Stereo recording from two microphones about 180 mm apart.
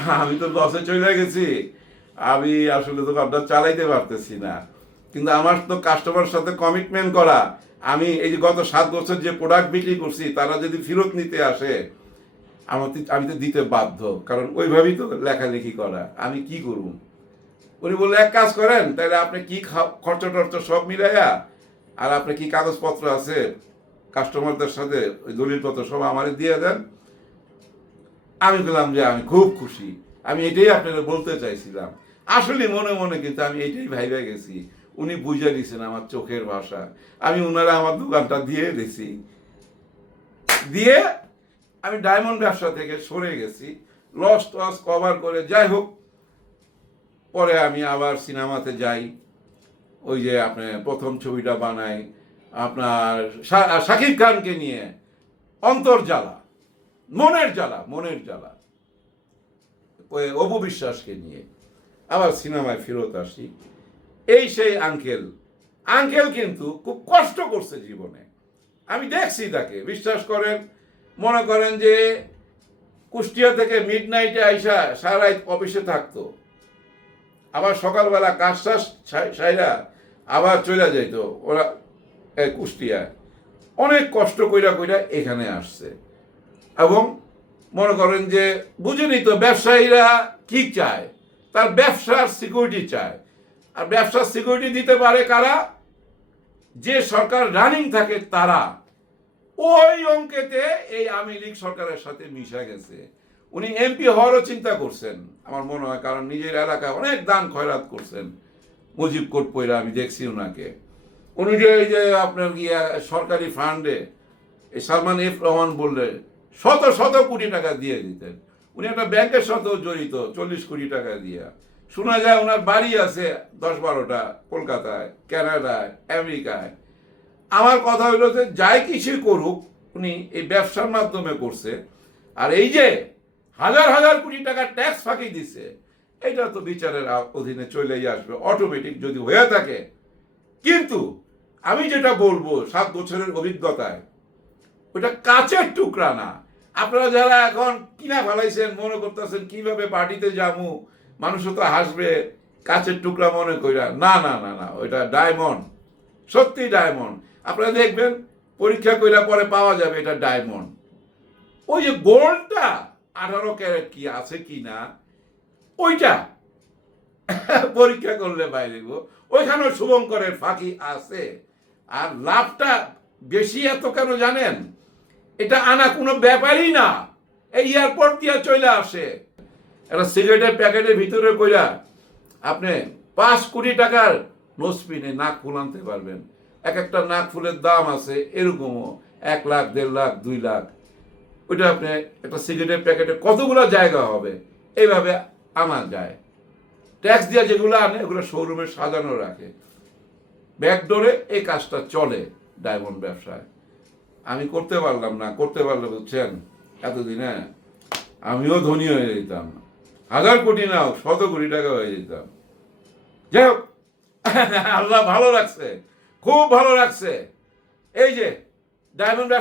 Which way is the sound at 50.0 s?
10° left (ahead or behind).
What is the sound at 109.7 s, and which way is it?
A man's voice, 10° left (ahead or behind).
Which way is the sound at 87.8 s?
10° left (ahead or behind).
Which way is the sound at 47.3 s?
10° left (ahead or behind).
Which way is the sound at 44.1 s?
10° left (ahead or behind).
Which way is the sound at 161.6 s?
10° left (ahead or behind).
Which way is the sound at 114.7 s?
10° left (ahead or behind).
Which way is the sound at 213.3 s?
10° left (ahead or behind).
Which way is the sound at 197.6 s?
10° left (ahead or behind).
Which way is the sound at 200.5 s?
10° left (ahead or behind).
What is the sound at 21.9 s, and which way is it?
Speech, 10° left (ahead or behind).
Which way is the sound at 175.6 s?
10° left (ahead or behind).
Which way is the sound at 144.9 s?
10° left (ahead or behind).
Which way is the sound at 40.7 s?
10° left (ahead or behind).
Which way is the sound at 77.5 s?
10° left (ahead or behind).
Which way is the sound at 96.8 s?
10° left (ahead or behind).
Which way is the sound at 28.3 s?
10° left (ahead or behind).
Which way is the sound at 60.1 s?
15° left (ahead or behind).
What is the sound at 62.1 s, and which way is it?
Speech, 10° left (ahead or behind).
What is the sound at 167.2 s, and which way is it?
Speech, 10° left (ahead or behind).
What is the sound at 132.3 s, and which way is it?
A man's voice, 10° left (ahead or behind).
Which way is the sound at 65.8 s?
10° left (ahead or behind).